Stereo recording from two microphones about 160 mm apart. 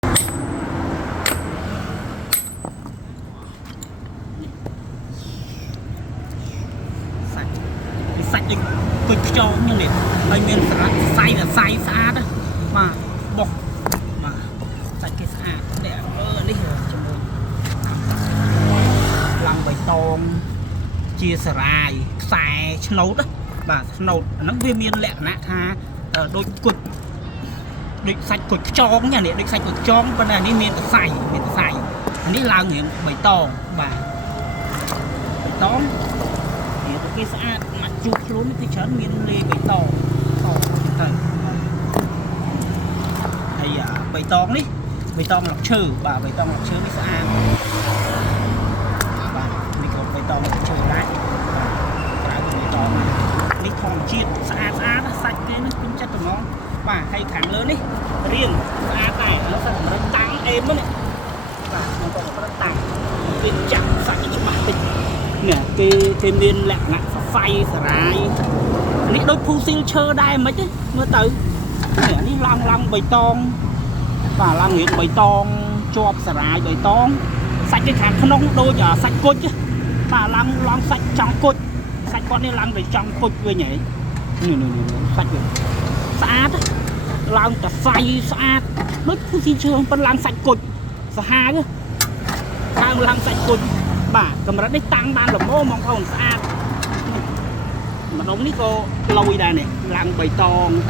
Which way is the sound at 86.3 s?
40° right (ahead or behind).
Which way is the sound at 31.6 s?
90° right.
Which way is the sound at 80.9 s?
30° right (ahead or behind).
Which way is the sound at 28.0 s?
85° right.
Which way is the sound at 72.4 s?
35° right (ahead or behind).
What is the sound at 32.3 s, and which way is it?
Speech, 90° right.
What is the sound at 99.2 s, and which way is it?
Speech, 50° right (ahead or behind).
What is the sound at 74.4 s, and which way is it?
Speech, 30° right (ahead or behind).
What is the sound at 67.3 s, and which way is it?
Speech, 35° right (ahead or behind).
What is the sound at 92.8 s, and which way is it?
Speech, 40° right (ahead or behind).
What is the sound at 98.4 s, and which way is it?
Speech, 35° right (ahead or behind).